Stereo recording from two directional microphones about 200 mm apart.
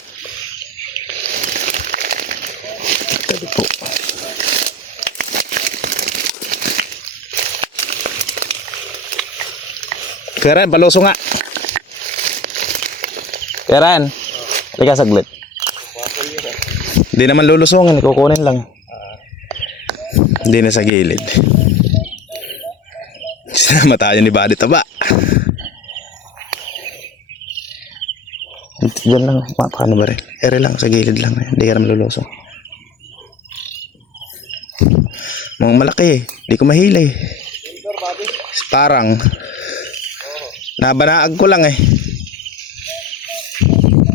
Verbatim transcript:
Tadi po. Karen, paluso nga. Karen, halika saglit. Hindi naman lulusongan, kukunin lang. Hindi na sa gilid. Sinama tayo ni Buddy Taba. Diyan lang, paano ba rin? Ere lang, sa gilid lang. Hindi ka naman lulusong. Mga malaki eh. Hindi ko mahila eh. Parang nabanaag ko lang eh.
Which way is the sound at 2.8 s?
45° right (ahead or behind).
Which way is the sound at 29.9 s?
60° left (ahead or behind).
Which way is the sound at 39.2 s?
70° left (ahead or behind).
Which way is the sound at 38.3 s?
15° right (ahead or behind).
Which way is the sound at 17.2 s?
60° left (ahead or behind).